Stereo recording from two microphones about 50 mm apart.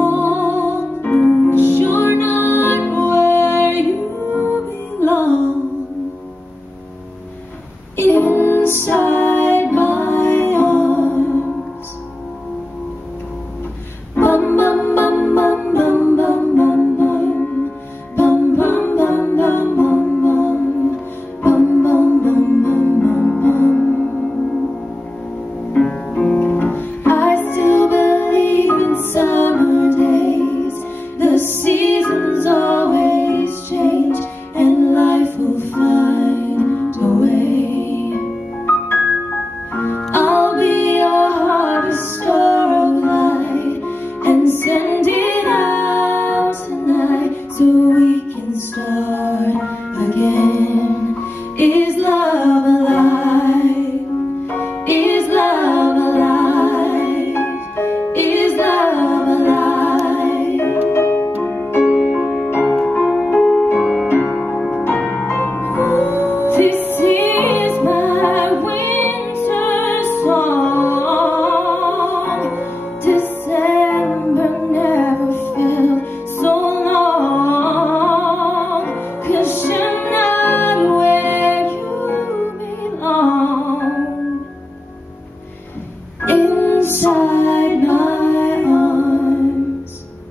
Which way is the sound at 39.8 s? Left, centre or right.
Left.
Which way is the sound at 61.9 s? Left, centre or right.
Left.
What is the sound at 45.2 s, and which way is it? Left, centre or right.
Music, left.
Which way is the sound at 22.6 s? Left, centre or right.
Left.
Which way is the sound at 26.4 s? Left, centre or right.
Left.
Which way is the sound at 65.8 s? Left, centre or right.
Left.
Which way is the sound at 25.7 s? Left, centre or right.
Centre.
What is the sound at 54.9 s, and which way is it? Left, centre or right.
Music, left.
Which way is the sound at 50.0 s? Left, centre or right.
Left.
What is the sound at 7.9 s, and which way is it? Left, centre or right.
Music, left.